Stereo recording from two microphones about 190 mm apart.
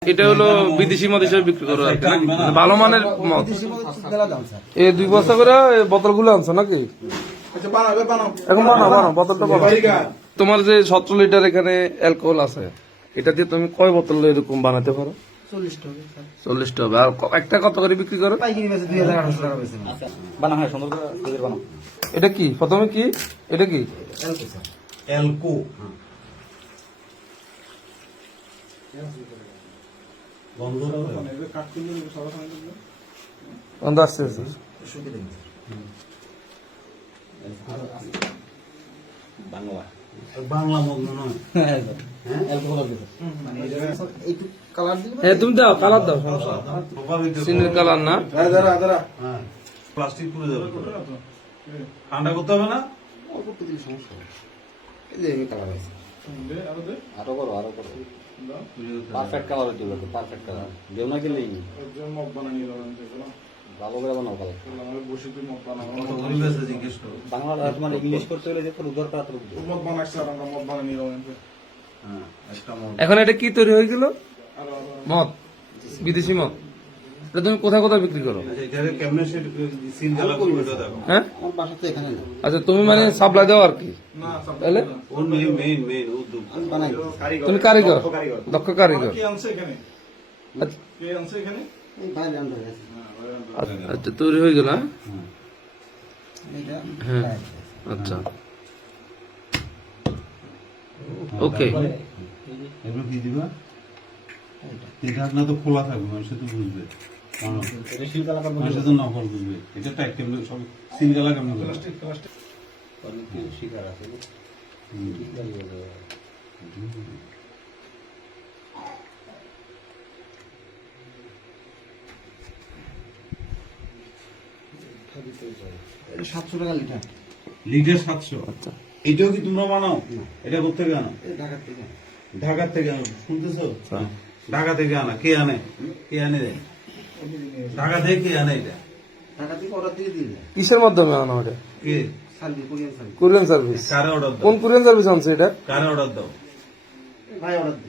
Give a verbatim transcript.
এটা হলো বিদেশি মদ হিসেবে বিক্রি করা হয়, ভালো মানের মদ। এই দুই বস্তা করে বোতল গুলো আনছো নাকি? এখন বানাও বানাও বোতলটা বানাও। তোমার যে সতেরো লিটার এখানে অ্যালকোহল আছে, এটা দিয়ে তুমি কয় বোতল এরকম বানাতে পারো? চল্লিশটা হবে। আর একটা কত করে বিক্রি করো? এটা কি প্রথমে কি এটা কি অ্যালকো? আসছে তুমি দাও কালার দাও, চিনির কালার না প্লাস্টিক পুড়ে যাবে, ঠান্ডা করতে হবে না, অল্প দিলে সমস্যা হবে। এই যে কালার আছে, আরো করো আরো করো, পারফেক্ট কালার হতে হবে, পারফেক্ট কালার দেও না গেলেই মগ বানানি ভালো করে বানাও। কালার বসে তুই মগ বানাও, কত গরিব আছে জিজ্ঞেস করো। বাংলা মানে ইংলিশ করতে হলে যে পুরো দরকার তো মগ বানাইছ, আর আমরা মগ বানানি রবেন। হ্যাঁ একটা মগ। এখন এটা কি তৈরি হয়ে গেল? মদ, বিদেশি মদ। এটা তুমি কোথায় কোথায় বিক্রি করো? হ্যাঁ আচ্ছা, তুমি মানে সাপ্লাই দাও আর কি? তাহলে তুমি কারিগর, দক্ষ কারিগর। আচ্ছা তৈরি হয়ে গেল। হ্যাঁ আচ্ছা ওকে। এটা না তো খোলা থাকবে, মানুষ তো বুঝবে, মানুষ তো নকল বুঝবে। এটা টাইট কেমন সব সিলগালা কেমন প্লাস্টিক প্লাস্টিক অনেক কিছু শিকার আছে। সাতশো টাকা লিটার, লিটার সাতশো। আচ্ছা এটাও কি তোমরা বানাও? এটা কোথেকে আনো? ঢাকা থেকে। ঢাকা থেকে আনো, শুনতেছো? ঢাকা থেকে আনা। কে আনে? কে আনে? ঢাকা থেকে কে আনে? এটা ঢাকা থেকে অর্ডার দিয়ে দিলে। কিসের মাধ্যমে আনা ওটা? কে? Service, Korean service. Korean service. কারে অর্ডার দাও? কোন কোরিয়ান সার্ভিস আনছে এটা? কারে অর্ডার দাও? ভাই অর্ডার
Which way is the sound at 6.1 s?
20° left (ahead or behind).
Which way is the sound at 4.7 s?
Centre (ahead or behind).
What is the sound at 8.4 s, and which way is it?
A man's voice, 15° left (ahead or behind).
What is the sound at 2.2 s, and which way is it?
A man's voice, 15° left (ahead or behind).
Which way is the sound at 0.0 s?
5° right (ahead or behind).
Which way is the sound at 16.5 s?
15° left (ahead or behind).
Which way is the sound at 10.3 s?
Centre (ahead or behind).